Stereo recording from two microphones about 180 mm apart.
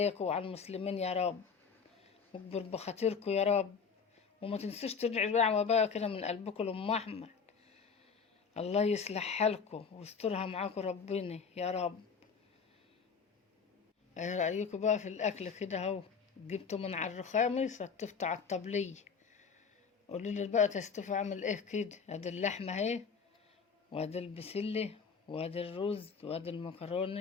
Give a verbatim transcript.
عليكم وعلى المسلمين يا رب، واكبر بخاطركم يا رب، وما تنسوش تدعوا دعوة بقى كده من قلبكم لأم أحمد. الله يصلح حالكم ويسترها معاكم ربنا يا رب. ايه رأيكم بقى في الأكل كده اهو؟ جبته من على الرخامي سطفته على الطبلية. قولوا لي بقى تستوفى اعمل ايه كده؟ ادي اللحمة اهي، وادي البسلة، وادي الرز، وادي المكرونة.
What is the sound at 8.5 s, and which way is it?
Speech, 35° left (ahead or behind).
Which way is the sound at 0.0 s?
35° left (ahead or behind).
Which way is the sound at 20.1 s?
40° left (ahead or behind).